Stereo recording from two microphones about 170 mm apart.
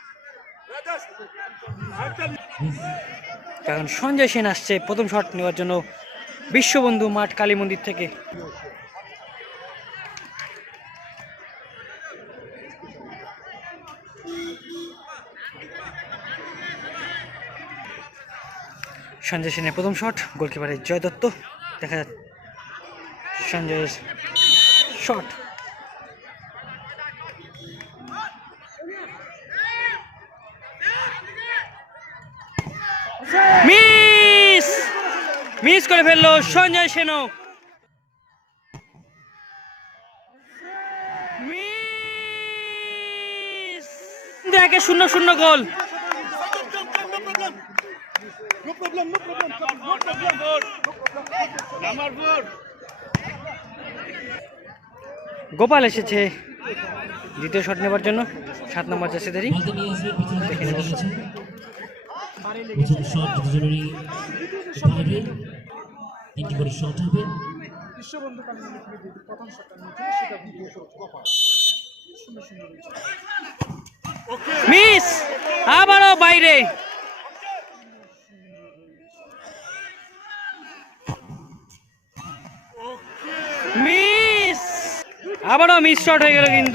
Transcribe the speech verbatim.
কারণ সঞ্জয় সেন আসছে প্রথম শট নেওয়ার জন্য বিশ্ববন্ধু মাঠ কালী মন্দির থেকে। সঞ্জয় সেনের প্রথম শট, গোলকিপারের জয় দত্ত। দেখা যাচ্ছে সঞ্জয়ের শট, মিস মিস করে ফেললো সঞ্জয় সেন। মিস দেখে শূন্য শূন্য গোল। গোপাল এসেছে দ্বিতীয় শট নেবার জন্য, সাত নম্বর জার্সিধারী। মিস আবারও বাইরে। মিস আবারও মিস শট হয়ে গেল কিন্তু।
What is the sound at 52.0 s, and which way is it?
Speech, 80° right.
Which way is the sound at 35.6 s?
Centre (ahead or behind).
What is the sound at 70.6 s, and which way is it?
Speech, 40° left (ahead or behind).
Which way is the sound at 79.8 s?
80° right.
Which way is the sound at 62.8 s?
40° right (ahead or behind).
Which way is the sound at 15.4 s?
80° right.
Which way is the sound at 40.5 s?
85° right.